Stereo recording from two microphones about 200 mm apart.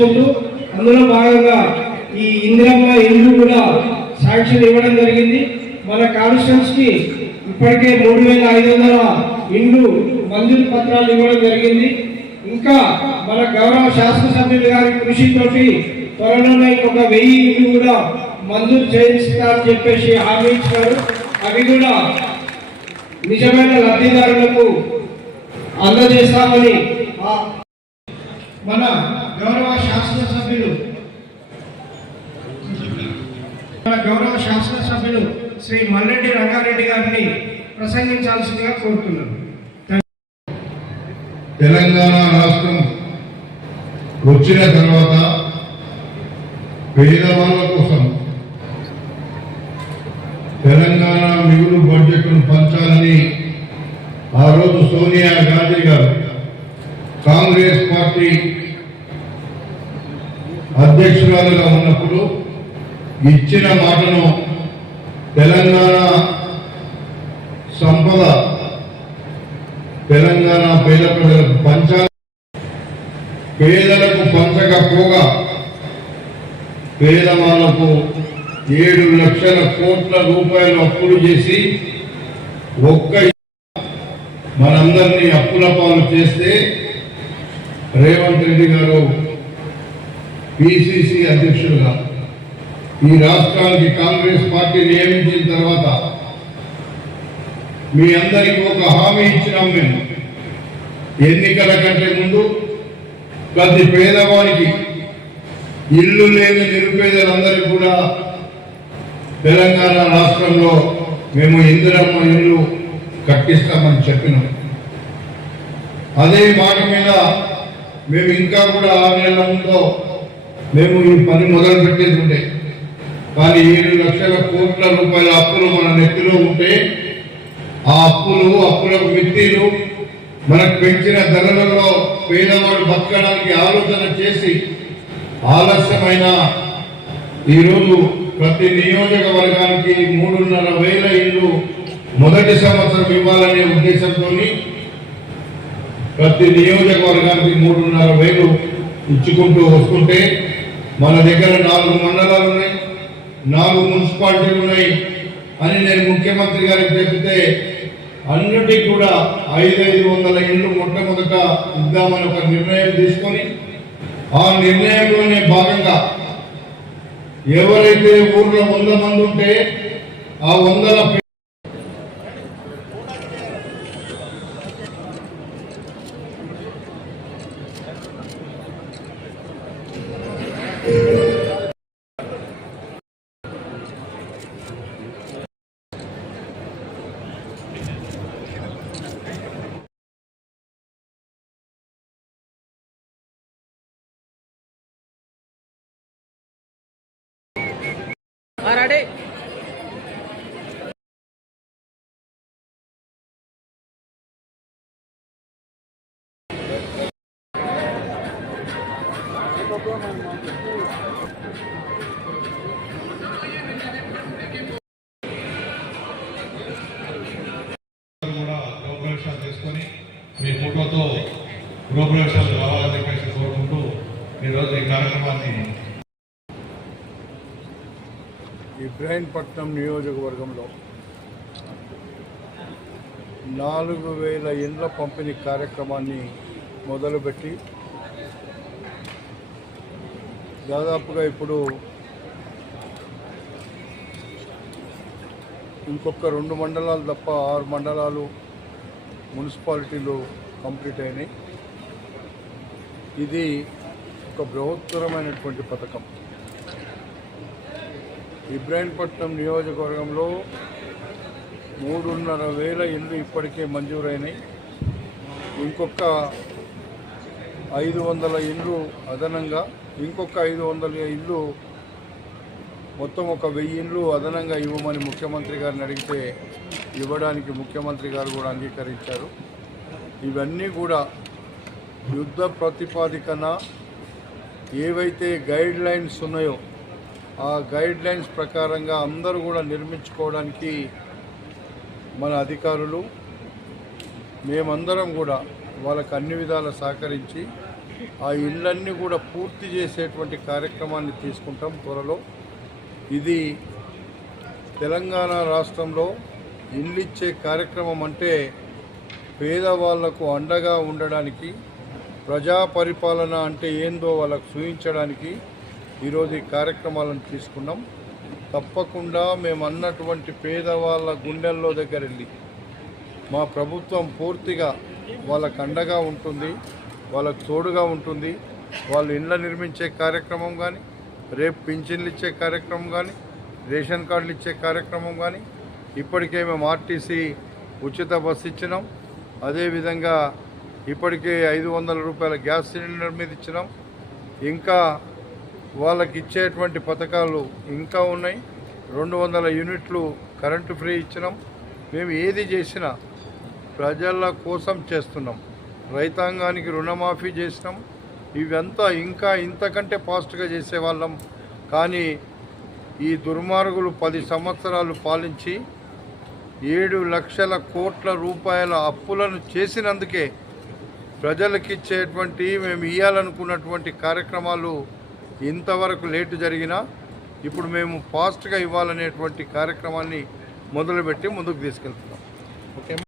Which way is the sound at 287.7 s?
30° left (ahead or behind).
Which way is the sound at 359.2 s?
5° left (ahead or behind).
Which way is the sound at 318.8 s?
30° left (ahead or behind).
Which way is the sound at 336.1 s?
5° left (ahead or behind).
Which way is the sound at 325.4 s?
Centre (ahead or behind).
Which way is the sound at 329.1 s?
Centre (ahead or behind).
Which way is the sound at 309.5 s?
30° left (ahead or behind).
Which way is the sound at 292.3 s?
30° left (ahead or behind).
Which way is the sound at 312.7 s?
30° left (ahead or behind).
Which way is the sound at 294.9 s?
30° left (ahead or behind).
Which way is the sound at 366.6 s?
Centre (ahead or behind).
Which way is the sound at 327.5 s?
25° left (ahead or behind).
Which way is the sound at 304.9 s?
30° left (ahead or behind).